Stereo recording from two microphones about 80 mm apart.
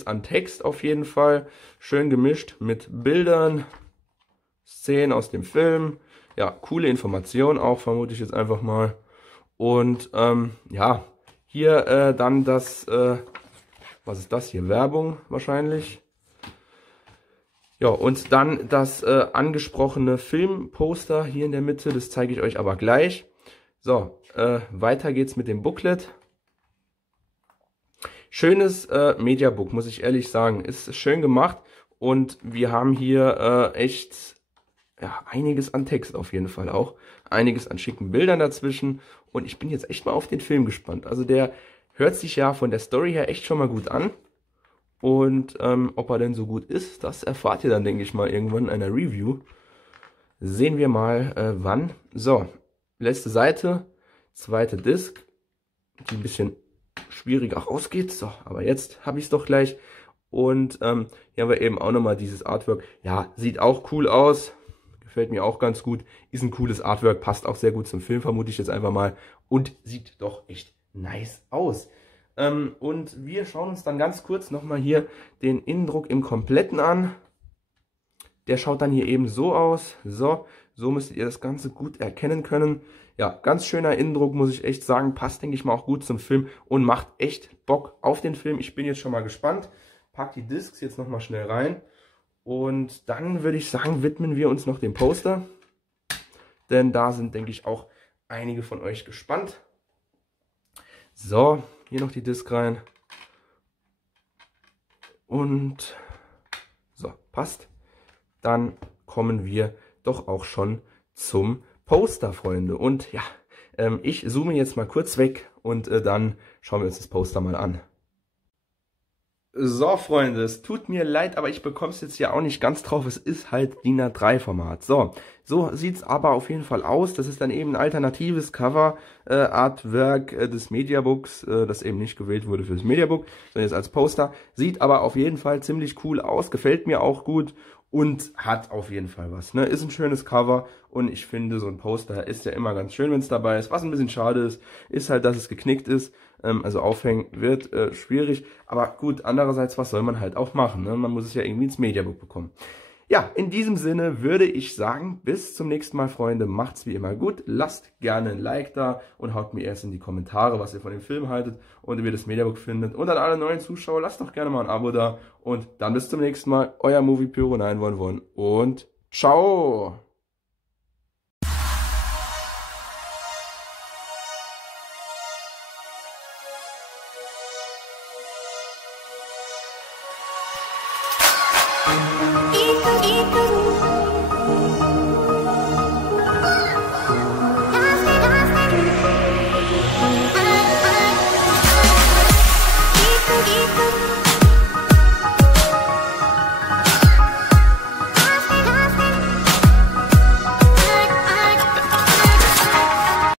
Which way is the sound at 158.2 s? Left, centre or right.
Left.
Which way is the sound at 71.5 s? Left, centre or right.
Left.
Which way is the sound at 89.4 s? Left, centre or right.
Left.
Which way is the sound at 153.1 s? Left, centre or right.
Left.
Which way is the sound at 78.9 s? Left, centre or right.
Left.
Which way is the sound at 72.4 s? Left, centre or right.
Centre.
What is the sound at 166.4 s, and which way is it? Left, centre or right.
Speech, left.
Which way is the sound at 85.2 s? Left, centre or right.
Centre.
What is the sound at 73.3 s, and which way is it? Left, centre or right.
Speech, left.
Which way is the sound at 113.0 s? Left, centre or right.
Left.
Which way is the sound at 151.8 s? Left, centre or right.
Left.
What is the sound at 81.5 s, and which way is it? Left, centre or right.
Speech, left.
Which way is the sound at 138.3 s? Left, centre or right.
Centre.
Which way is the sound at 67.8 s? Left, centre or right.
Left.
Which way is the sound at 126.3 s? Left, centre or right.
Left.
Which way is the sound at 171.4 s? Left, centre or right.
Centre.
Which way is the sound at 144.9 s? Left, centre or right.
Left.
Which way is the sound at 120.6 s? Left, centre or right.
Left.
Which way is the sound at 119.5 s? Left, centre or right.
Centre.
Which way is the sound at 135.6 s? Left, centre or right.
Left.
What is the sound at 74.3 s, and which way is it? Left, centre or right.
Speech, centre.